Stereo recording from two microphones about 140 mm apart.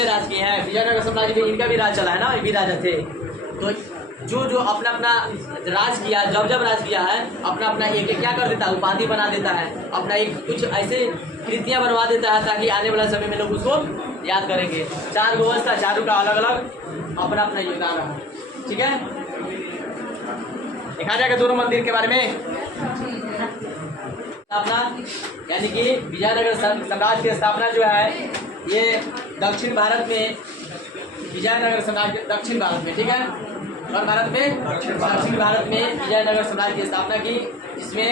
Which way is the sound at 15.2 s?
20° left (ahead or behind).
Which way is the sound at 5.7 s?
40° right (ahead or behind).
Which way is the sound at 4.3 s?
25° right (ahead or behind).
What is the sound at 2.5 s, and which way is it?
A man's voice, 25° right (ahead or behind).